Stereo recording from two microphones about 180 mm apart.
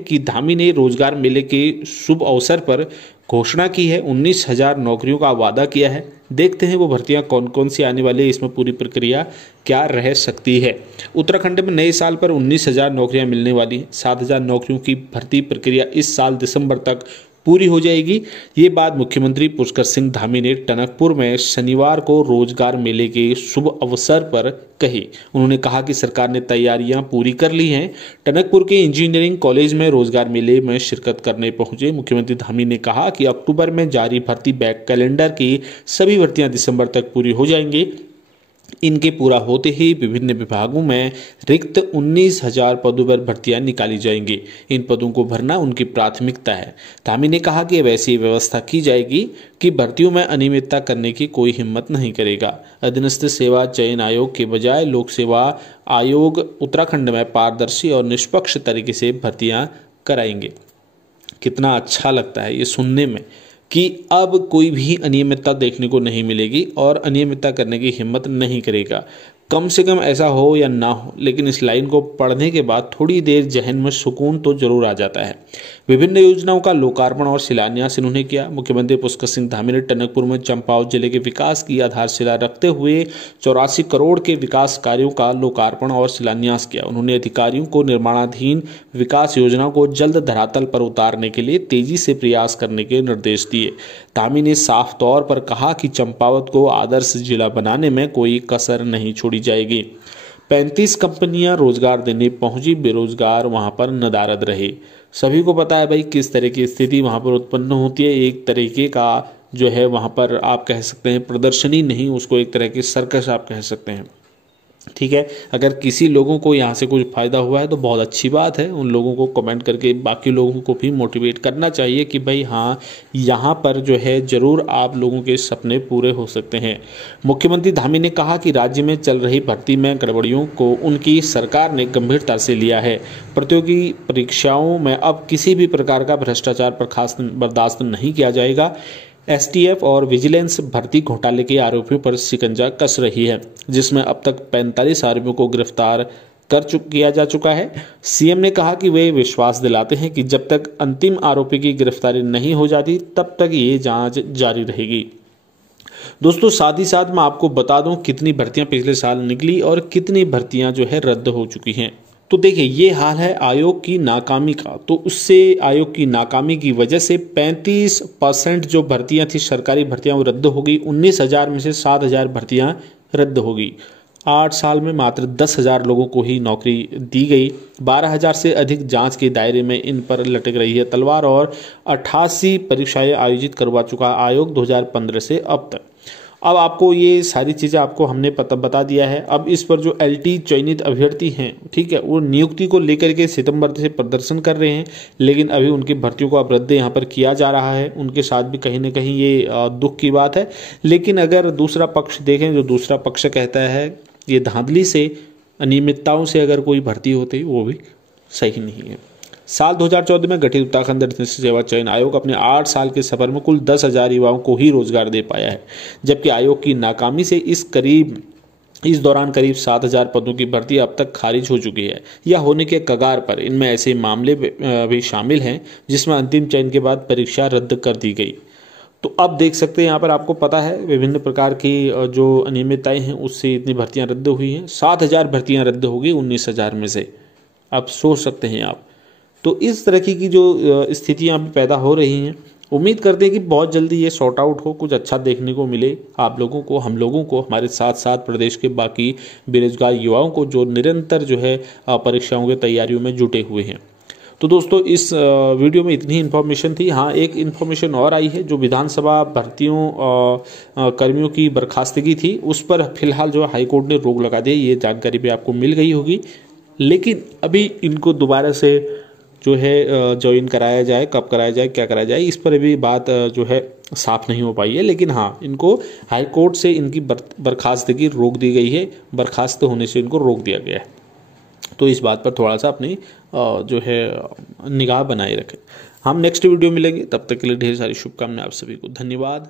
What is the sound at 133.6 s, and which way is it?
A man's voice, 20° right (ahead or behind).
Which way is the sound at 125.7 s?
20° right (ahead or behind).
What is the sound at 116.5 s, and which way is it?
A man's voice, 50° right (ahead or behind).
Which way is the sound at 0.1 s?
35° right (ahead or behind).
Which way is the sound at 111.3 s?
35° right (ahead or behind).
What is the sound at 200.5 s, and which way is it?
A man's voice, 30° right (ahead or behind).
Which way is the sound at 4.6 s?
30° right (ahead or behind).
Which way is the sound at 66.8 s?
35° right (ahead or behind).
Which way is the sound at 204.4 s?
65° right (ahead or behind).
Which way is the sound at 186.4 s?
25° right (ahead or behind).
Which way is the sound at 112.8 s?
55° right (ahead or behind).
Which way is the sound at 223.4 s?
25° right (ahead or behind).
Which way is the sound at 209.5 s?
25° right (ahead or behind).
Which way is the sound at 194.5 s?
30° right (ahead or behind).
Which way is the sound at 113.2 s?
30° right (ahead or behind).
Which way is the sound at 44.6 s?
35° right (ahead or behind).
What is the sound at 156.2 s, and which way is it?
A man's voice, 25° right (ahead or behind).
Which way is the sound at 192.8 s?
70° right (ahead or behind).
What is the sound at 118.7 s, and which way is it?
A man's voice, 40° right (ahead or behind).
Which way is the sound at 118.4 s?
55° right (ahead or behind).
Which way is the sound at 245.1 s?
20° right (ahead or behind).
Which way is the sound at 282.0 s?
25° right (ahead or behind).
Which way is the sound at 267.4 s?
30° right (ahead or behind).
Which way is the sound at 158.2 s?
40° right (ahead or behind).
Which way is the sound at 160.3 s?
35° right (ahead or behind).